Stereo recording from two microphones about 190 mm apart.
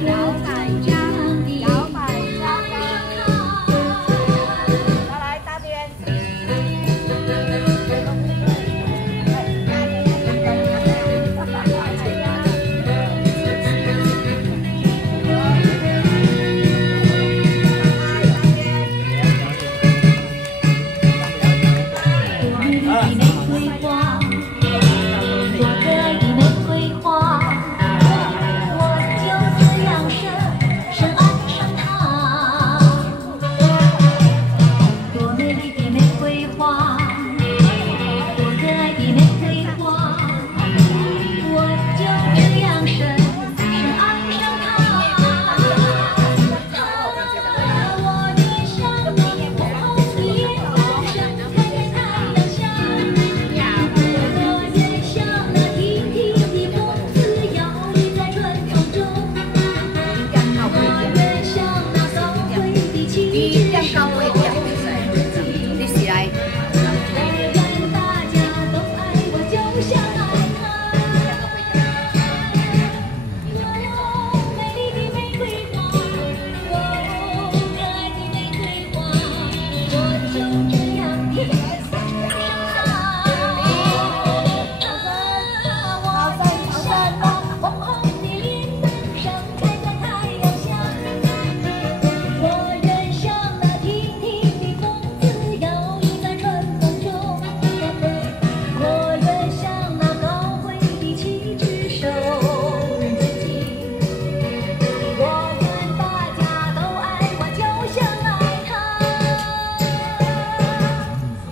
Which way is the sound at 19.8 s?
60° right (ahead or behind).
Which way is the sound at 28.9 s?
10° left (ahead or behind).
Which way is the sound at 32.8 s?
20° left (ahead or behind).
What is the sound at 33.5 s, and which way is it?
Music, 35° left (ahead or behind).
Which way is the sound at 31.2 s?
20° left (ahead or behind).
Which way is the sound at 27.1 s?
10° right (ahead or behind).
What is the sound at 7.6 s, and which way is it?
Music, 50° right (ahead or behind).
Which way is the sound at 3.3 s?
50° right (ahead or behind).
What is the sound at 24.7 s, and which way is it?
Music, 30° right (ahead or behind).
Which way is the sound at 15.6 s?
55° right (ahead or behind).